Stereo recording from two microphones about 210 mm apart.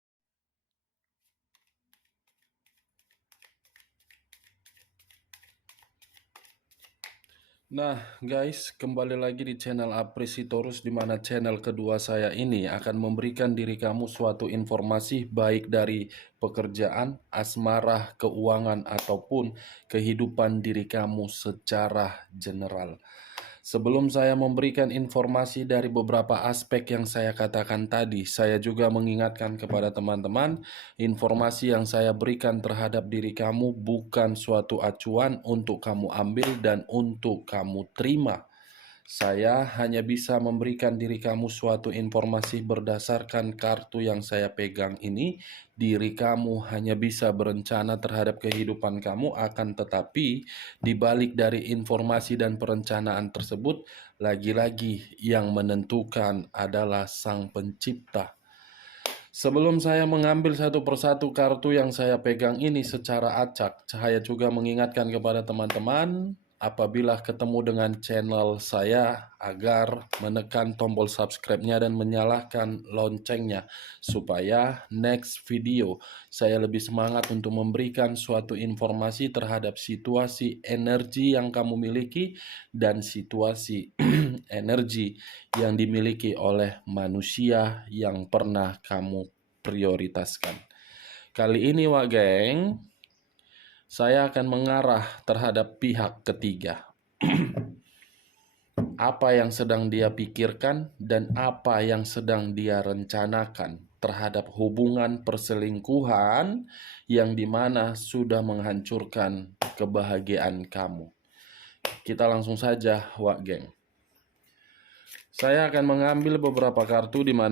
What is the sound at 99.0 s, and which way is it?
Speech, 45° right (ahead or behind).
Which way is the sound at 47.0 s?
50° right (ahead or behind).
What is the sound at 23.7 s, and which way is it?
Speech, 45° right (ahead or behind).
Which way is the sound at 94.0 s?
50° right (ahead or behind).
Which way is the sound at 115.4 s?
50° right (ahead or behind).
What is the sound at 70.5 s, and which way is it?
Speech, 55° right (ahead or behind).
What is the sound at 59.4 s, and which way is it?
A man's voice, 45° right (ahead or behind).